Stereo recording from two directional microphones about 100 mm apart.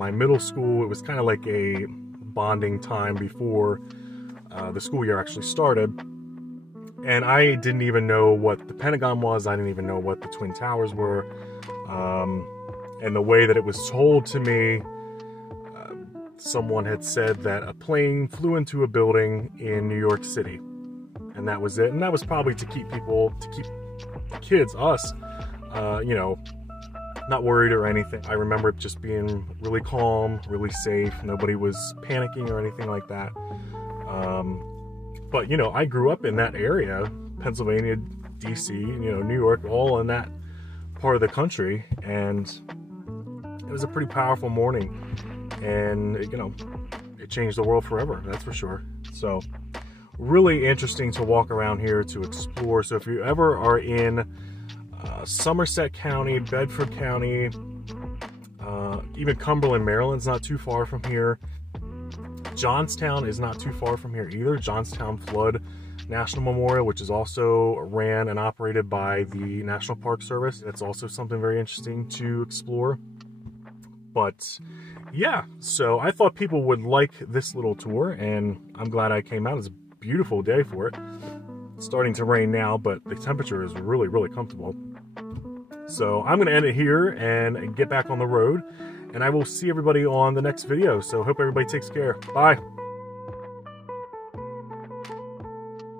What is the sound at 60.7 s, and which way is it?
Speech, centre (ahead or behind).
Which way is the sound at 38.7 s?
15° left (ahead or behind).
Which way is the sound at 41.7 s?
30° left (ahead or behind).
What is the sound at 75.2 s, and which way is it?
Speech, 15° left (ahead or behind).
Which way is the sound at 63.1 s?
Centre (ahead or behind).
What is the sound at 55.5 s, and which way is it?
Speech, 20° left (ahead or behind).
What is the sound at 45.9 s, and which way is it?
Speech, 20° left (ahead or behind).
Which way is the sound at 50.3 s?
20° left (ahead or behind).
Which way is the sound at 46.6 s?
Centre (ahead or behind).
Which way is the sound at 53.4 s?
15° left (ahead or behind).